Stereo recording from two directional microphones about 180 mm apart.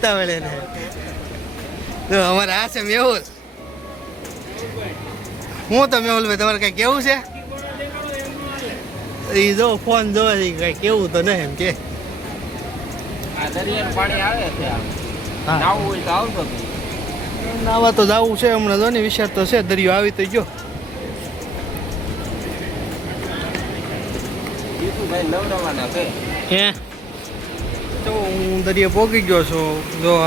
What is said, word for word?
વળે ને તો અમારે આ છે મેહુલ. હું તો મેહુલ ભાઈ તમારે કઈ કેવું છે? એ જો ફોન જોવે છે કઈ કેવું તો નહીં એમ કે પાણી આવે છે. નાવું હોય તો આવતો નાવા તો જવું છે હમણાં જો ને વિચાર તો છે દરિયો આવી તો ગયો. હે તો હું દરિયો પોગી ગયો છું જો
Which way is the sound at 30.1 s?
5° right (ahead or behind).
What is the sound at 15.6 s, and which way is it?
Speech, 5° left (ahead or behind).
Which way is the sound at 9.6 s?
15° right (ahead or behind).